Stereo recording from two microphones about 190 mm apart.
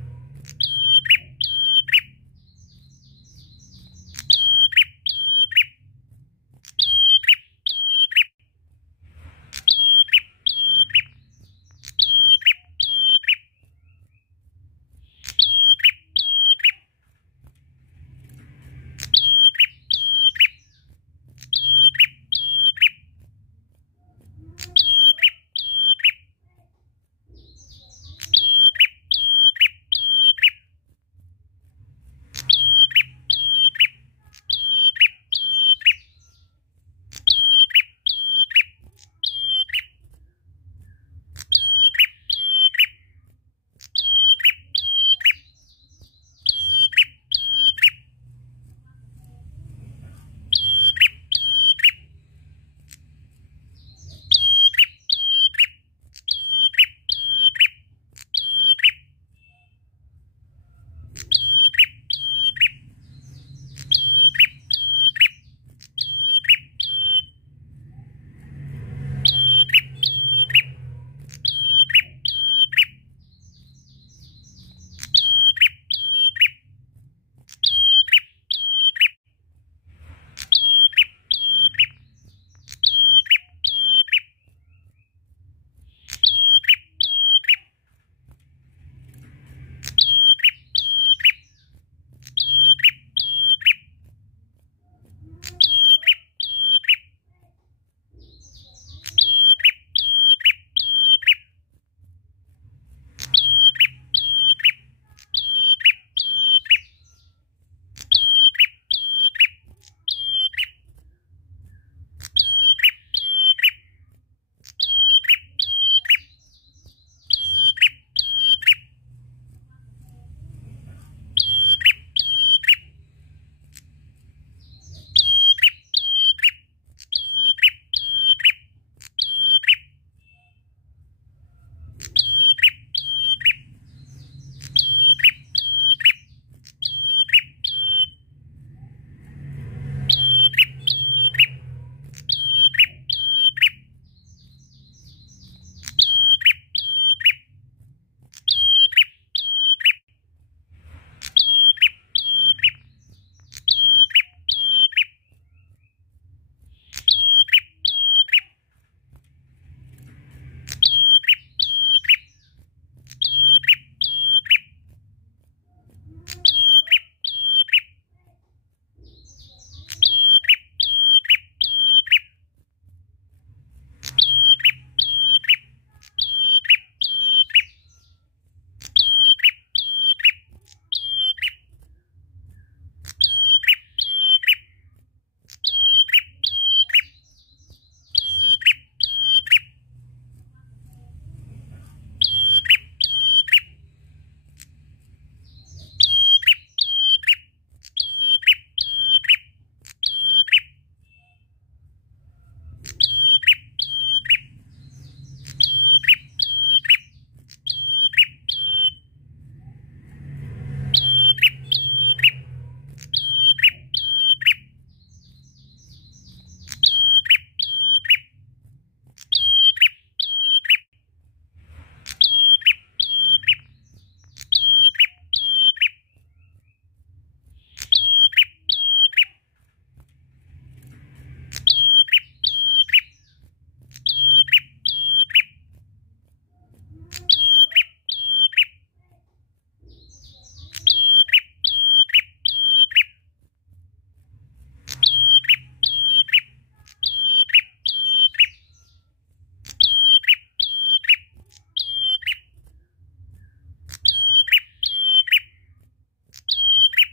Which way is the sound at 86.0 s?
20° right (ahead or behind).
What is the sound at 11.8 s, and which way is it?
Bird, 20° right (ahead or behind).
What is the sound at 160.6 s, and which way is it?
Chirp tone, 15° right (ahead or behind).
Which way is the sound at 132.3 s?
10° right (ahead or behind).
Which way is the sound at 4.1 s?
15° right (ahead or behind).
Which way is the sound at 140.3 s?
45° right (ahead or behind).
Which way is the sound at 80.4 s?
15° right (ahead or behind).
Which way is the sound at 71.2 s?
10° right (ahead or behind).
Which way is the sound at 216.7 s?
10° right (ahead or behind).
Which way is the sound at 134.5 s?
10° right (ahead or behind).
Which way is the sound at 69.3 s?
45° right (ahead or behind).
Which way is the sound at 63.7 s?
10° right (ahead or behind).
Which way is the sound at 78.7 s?
15° right (ahead or behind).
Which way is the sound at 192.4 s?
10° right (ahead or behind).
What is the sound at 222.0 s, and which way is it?
Bird, 15° right (ahead or behind).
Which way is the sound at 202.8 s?
10° right (ahead or behind).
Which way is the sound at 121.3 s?
10° right (ahead or behind).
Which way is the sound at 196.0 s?
90° right.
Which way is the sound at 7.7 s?
15° right (ahead or behind).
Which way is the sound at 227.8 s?
20° right (ahead or behind).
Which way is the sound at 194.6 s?
5° right (ahead or behind).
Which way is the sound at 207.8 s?
15° left (ahead or behind).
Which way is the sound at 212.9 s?
10° right (ahead or behind).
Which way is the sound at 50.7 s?
10° right (ahead or behind).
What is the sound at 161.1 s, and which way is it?
Bird, 20° right (ahead or behind).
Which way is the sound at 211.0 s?
45° right (ahead or behind).